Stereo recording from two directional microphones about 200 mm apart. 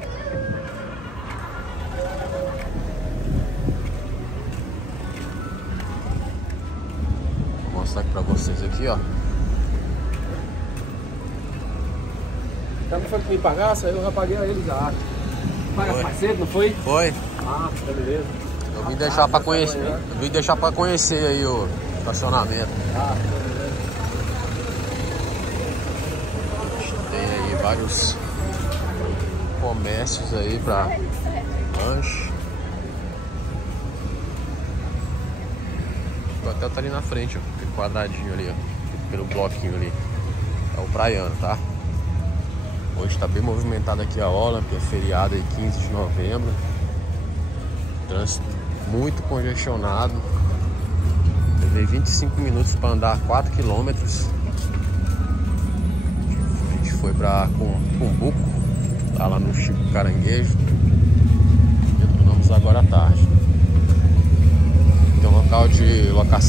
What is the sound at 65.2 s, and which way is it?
Speech, 20° left (ahead or behind).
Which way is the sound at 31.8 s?
35° left (ahead or behind).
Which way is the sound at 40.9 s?
15° left (ahead or behind).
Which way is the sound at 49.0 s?
20° left (ahead or behind).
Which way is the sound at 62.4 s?
30° left (ahead or behind).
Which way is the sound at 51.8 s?
15° left (ahead or behind).